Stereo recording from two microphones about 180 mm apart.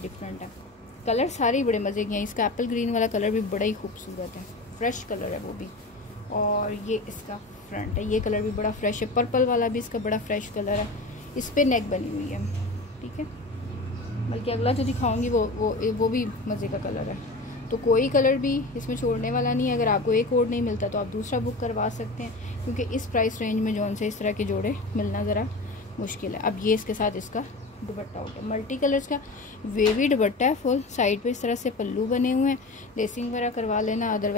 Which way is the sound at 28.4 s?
40° left (ahead or behind).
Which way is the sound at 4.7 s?
45° left (ahead or behind).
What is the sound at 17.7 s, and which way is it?
A woman's voice, 45° left (ahead or behind).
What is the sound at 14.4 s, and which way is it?
Speech, 35° left (ahead or behind).